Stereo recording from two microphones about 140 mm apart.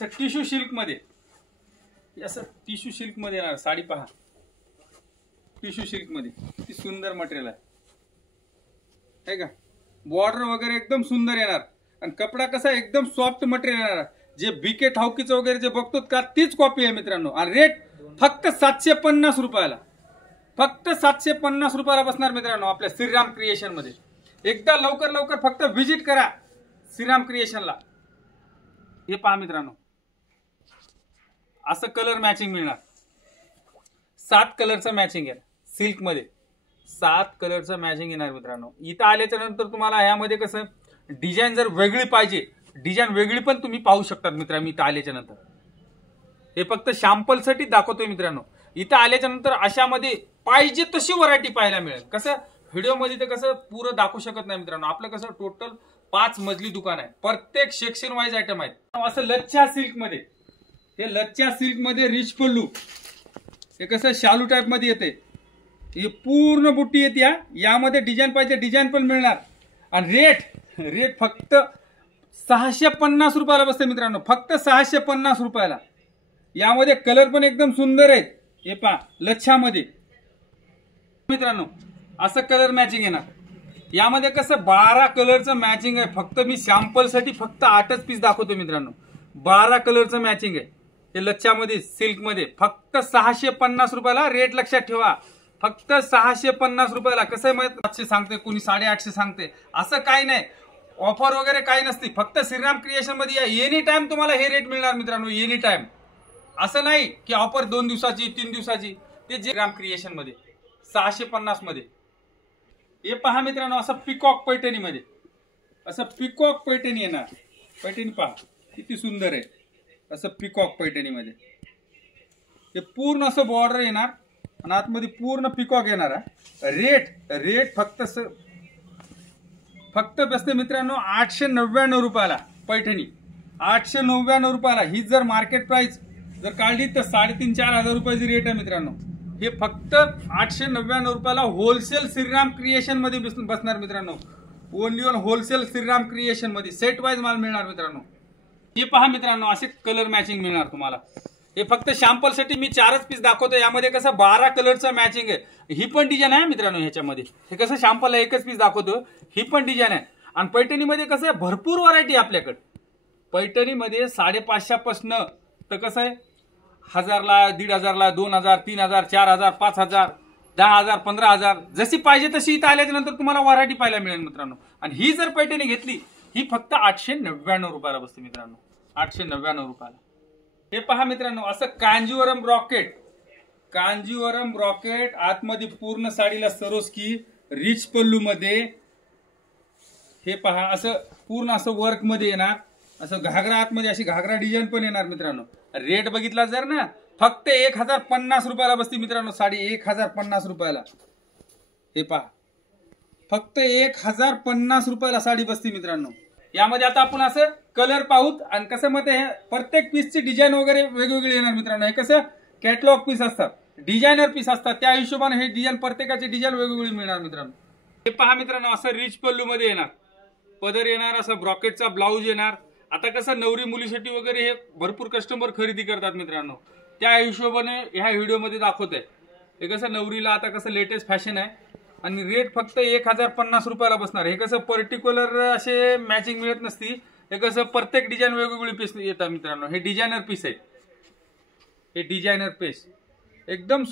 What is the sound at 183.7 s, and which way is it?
Speech, 25° left (ahead or behind).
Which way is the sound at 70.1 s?
70° left (ahead or behind).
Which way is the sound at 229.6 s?
40° left (ahead or behind).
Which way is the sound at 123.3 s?
90° left.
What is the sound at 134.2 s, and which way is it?
A man's voice, 30° left (ahead or behind).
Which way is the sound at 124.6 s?
30° left (ahead or behind).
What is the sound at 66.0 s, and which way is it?
Speech, 75° left (ahead or behind).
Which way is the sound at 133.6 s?
15° left (ahead or behind).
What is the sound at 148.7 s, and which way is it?
A man's voice, 45° left (ahead or behind).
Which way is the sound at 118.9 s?
75° left (ahead or behind).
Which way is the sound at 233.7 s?
30° left (ahead or behind).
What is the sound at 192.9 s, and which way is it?
A man's voice, 60° left (ahead or behind).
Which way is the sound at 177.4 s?
15° left (ahead or behind).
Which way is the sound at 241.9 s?
15° right (ahead or behind).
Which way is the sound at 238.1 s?
Centre (ahead or behind).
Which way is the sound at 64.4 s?
90° left.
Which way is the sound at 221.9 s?
90° left.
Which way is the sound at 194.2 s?
35° left (ahead or behind).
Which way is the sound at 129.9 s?
10° left (ahead or behind).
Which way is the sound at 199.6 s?
10° left (ahead or behind).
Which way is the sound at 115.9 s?
35° left (ahead or behind).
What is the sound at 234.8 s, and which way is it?
Speech, 20° left (ahead or behind).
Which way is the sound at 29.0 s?
15° left (ahead or behind).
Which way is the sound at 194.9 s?
25° left (ahead or behind).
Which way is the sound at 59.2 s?
10° right (ahead or behind).